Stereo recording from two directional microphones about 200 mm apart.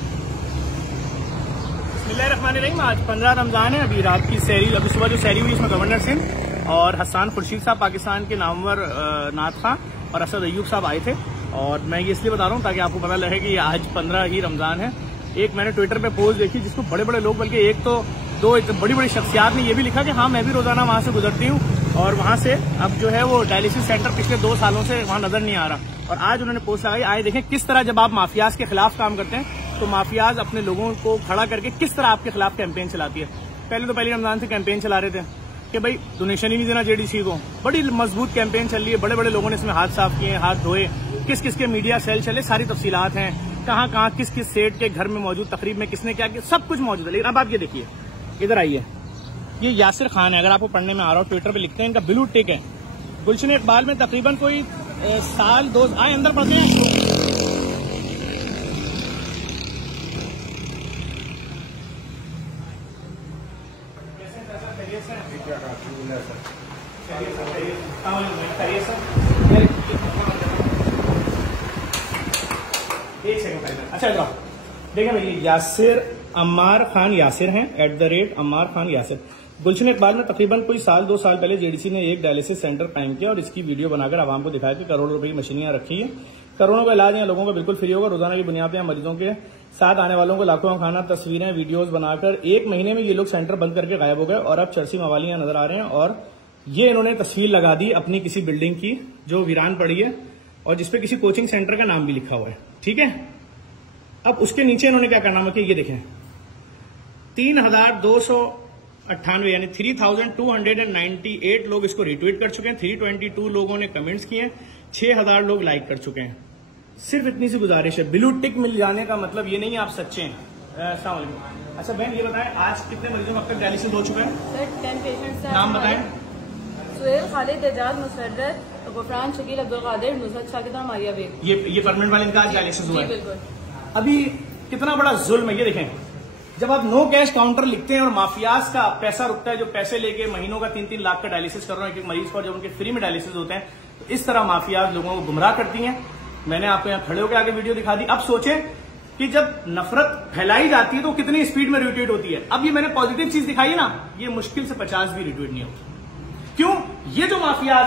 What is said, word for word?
बिस्मिल्लाहिर्रहमानिर्रहीम। आज पंद्रह रमजान है। अभी रात की सहरी, अभी सुबह जो सहरी हुई इसमें गवर्नर सिंह और हसन खुर्शीद साहब, पाकिस्तान के नामवर नात खां और असद अयूब साहब आए थे। और मैं ये इसलिए बता रहा हूँ ताकि आपको पता लगे कि आज पंद्रह ही रमजान है। एक मैंने ट्विटर पे पोस्ट देखी जिसको बड़े बड़े लोग, बल्कि एक तो दो एक बड़ी बड़ी शख्सियात ने ये भी लिखा कि हाँ मैं भी रोजाना वहां से गुजरती हूँ और वहां से अब जो है वो डायलिसिस सेंटर पिछले दो सालों से वहां नजर नहीं आ रहा। और आज उन्होंने पोस्ट लगाई, आए देखें किस तरह जब आप माफियाज के खिलाफ काम करते हैं तो माफियाज अपने लोगों को खड़ा करके किस तरह आपके खिलाफ कैंपेन चलाती है। पहले तो पहले रमजान से कैंपेन चला रहे थे कि भाई डोनेशन ही नहीं देना जेडीसी को। बड़ी मजबूत कैंपेन चल रही है, बड़े बड़े लोगों ने इसमें हाथ साफ किए, हाथ धोए, किस किस के मीडिया सेल चले, सारी तफसीलात हैं, कहाँ कहाँ किस किस सेठ के घर में मौजूद तकरीब में किसने क्या किया, सब कुछ मौजूद है। लेकिन अब आप ये देखिए, इधर आइए, ये यासिर खान है, अगर आपको पढ़ने में आ रहा हो ट्विटर पे लिखते हैं, इनका ब्लू टिक है। गुलशन इकबाल में तकरीबन कोई ए, साल दो आए अंदर पढ़ते हैं। एक सेकंड, अच्छा देखें भाई, यासिर अम्मार खान यासिर हैं, at the rate Ammar Khan Yasir. गुलशन इकबाल में तकरीबन कोई साल दो साल पहले जेडीसी ने एक डायलिसिस सेंटर कायम किया और इसकी वीडियो बनाकर आवाम को दिखाया कि करोड़ों रुपए की मशीनियां रखी है, करोड़ों का इलाज यहाँ लोगों को बिल्कुल फ्री होगा। रोजाना की बुनियाद पर मरीजों के साथ आने वालों को लाखों खाना तस्वीरें वीडियोज बनाकर एक महीने में ये लोग सेंटर बंद करके गायब हो गए और अब चरसी मवाली यहाँ नजर आ रहे हैं। और ये इन्होंने तस्वीर लगा दी अपनी किसी बिल्डिंग की जो वीरान पड़ी है और जिसपे किसी कोचिंग सेंटर का नाम भी लिखा हुआ है, ठीक है। अब उसके नीचे इन्होंने क्या करना है कि ये देखें, तीन हजार दो सौ अट्ठानवे यानी three thousand two hundred and ninety eight लोग इसको रिट्वीट कर चुके हैं, थ्री ट्वेंटी टू लोगों ने कमेंट्स किए हैं, छह हजार लोग लाइक कर चुके हैं। सिर्फ इतनी सी गुजारिश है, ब्लू टिक मिल जाने का मतलब ये नहीं आप सच्चे हैं। अस्सलाम वालेकुम। अच्छा बहन ये बताएं, आज कितने मरीजों में अब तक डायलिसिस हो चुका है? सर टेन पेशेंट्स हैं। नाम बताएं। सुहेल, खालिद, एजाज, मुसर्रत, गुफरान, शकील, अब्दुल कादिर, नुसरत, शाकिर और मारिया बेग। ये ये परमानेंट वाले इनका आज डायलिसिस हुआ है। बिल्कुल। अभी कितना बड़ा जुल्म है ये देखें, जब आप नो कैश काउंटर लिखते हैं और माफियाज का पैसा रुकता है जो पैसे लेके महीनों का तीन तीन लाख का डायलिसिस कर रहे हैं एक एक मरीज को, जब उनके फ्री में डायलिसिस होते हैं तो इस तरह माफियाज लोगों को गुमराह करती हैं। मैंने आपको यहाँ खड़े होकर आगे वीडियो दिखा दी। अब सोचें कि जब नफरत फैलाई जाती है तो कितनी स्पीड में रिट्वीट होती है। अब ये मैंने पॉजिटिव चीज दिखाई है ना, ये मुश्किल से पचास भी रिट्वीट नहीं होती। क्यों? ये जो माफिया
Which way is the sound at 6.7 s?
10° left (ahead or behind).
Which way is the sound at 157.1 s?
Centre (ahead or behind).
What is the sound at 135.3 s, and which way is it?
A man's voice, centre (ahead or behind).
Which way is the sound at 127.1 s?
10° left (ahead or behind).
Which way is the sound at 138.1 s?
Centre (ahead or behind).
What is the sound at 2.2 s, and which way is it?
Speech, 5° left (ahead or behind).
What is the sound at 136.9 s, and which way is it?
A man's voice, 25° right (ahead or behind).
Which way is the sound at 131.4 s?
35° right (ahead or behind).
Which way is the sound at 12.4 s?
5° left (ahead or behind).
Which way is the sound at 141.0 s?
10° left (ahead or behind).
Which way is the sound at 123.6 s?
40° right (ahead or behind).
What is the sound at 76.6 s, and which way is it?
A man's voice, 35° right (ahead or behind).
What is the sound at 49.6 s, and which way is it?
Speech, 25° right (ahead or behind).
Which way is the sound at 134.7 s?
Centre (ahead or behind).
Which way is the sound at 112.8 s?
35° right (ahead or behind).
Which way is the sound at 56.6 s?
40° left (ahead or behind).